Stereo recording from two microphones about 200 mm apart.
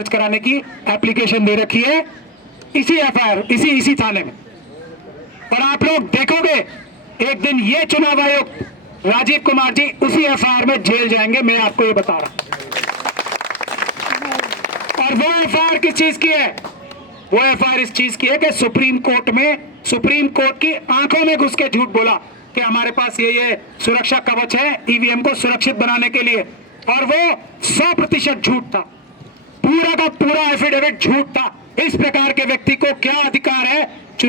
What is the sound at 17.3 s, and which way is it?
A man's voice, 50° left (ahead or behind).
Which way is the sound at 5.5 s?
50° left (ahead or behind).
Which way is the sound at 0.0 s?
50° left (ahead or behind).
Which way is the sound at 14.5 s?
50° left (ahead or behind).